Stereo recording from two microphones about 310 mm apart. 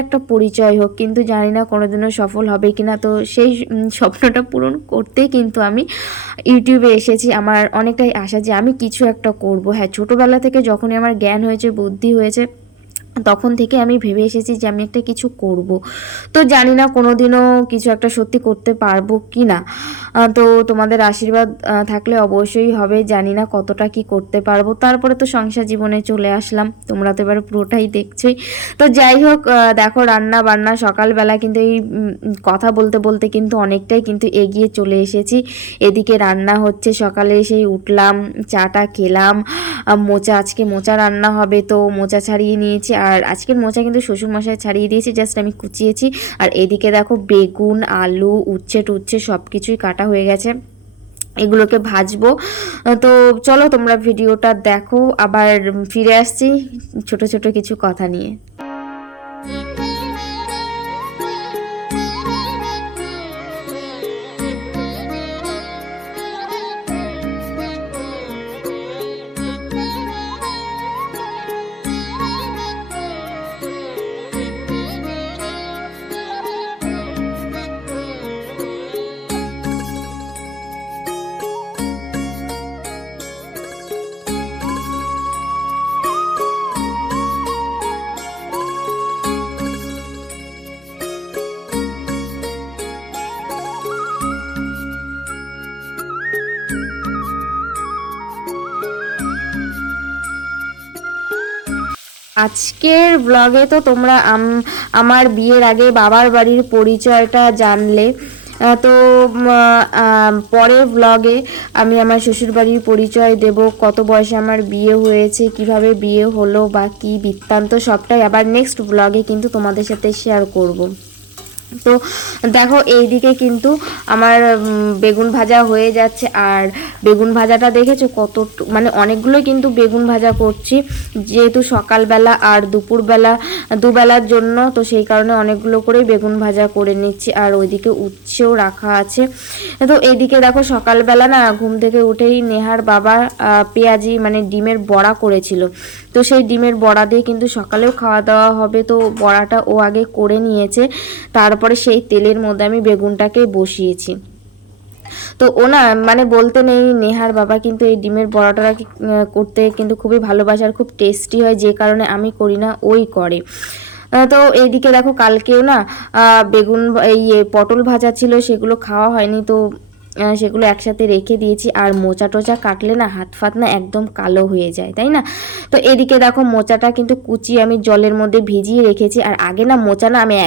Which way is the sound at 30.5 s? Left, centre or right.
Centre.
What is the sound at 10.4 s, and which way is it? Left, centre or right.
A woman's voice, centre.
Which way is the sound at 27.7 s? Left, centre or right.
Centre.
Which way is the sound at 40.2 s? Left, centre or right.
Centre.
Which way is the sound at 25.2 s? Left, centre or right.
Centre.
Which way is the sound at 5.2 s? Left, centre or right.
Centre.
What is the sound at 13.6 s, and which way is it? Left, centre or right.
A woman's voice, centre.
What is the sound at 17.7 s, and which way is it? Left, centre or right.
A woman's voice, centre.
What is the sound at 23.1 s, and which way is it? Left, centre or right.
A woman's voice, centre.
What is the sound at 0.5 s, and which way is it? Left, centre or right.
A woman's voice, centre.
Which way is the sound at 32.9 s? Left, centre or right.
Centre.